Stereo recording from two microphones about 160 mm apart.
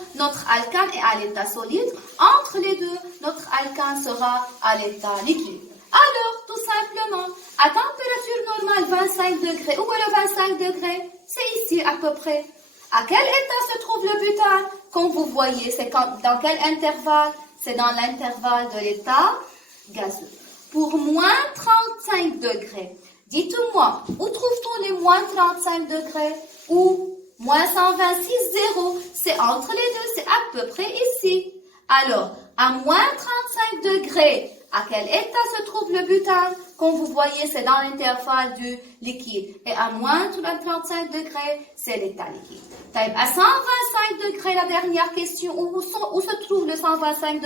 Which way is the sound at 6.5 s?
15° right (ahead or behind).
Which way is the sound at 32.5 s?
15° right (ahead or behind).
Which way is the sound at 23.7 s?
20° right (ahead or behind).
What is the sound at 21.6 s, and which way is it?
A woman's voice, 15° right (ahead or behind).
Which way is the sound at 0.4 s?
15° right (ahead or behind).